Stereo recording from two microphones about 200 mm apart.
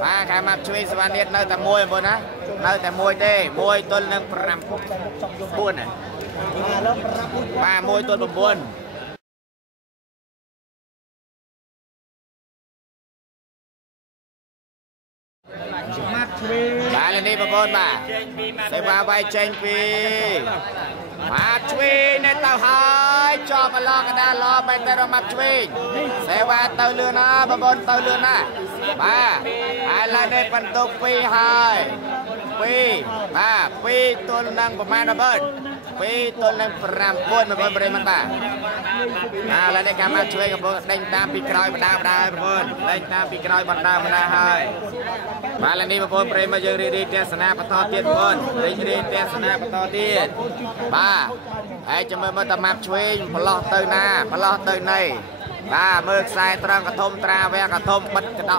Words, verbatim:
à khai mặt chui sờ van liệt nơi tại môi bữa ná nơi tại môi tê môi tuần nâng pram buồn này ba môi tuần buồn bà lên đi bà con bà để bà bay tranh pi mặt chui nên tao hỏi cho bà lo cái đa lo bay tay rồi mặt chui sẽ qua tao lừa nó bà con tao lừa nó bà ai là nên phân tục pi hai pi bà pi tuần đang của mai nó bên pi tuần đang pram buồn mà bên bên bà à là đây cả mặt chuiกับđánh tam pi còi bà đa bà đa bà con đánh tam pi còi bà đa bà đa hai bà là đi bà con prem mà giờ đi đi tia sna bắt to tiệt con đi đi tia sna bắt to tiệt bà hãy cho mình mà tầm mặt chui mà lo từ na mà lo từ này bà mưa sai trăng cả thôm tra ve cả thôm bật cả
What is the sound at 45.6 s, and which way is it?
A man's voice, 25° right (ahead or behind).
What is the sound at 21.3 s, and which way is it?
Music, 30° right (ahead or behind).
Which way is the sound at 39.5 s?
25° right (ahead or behind).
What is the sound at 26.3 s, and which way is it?
Speech, 25° right (ahead or behind).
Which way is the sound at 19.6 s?
35° right (ahead or behind).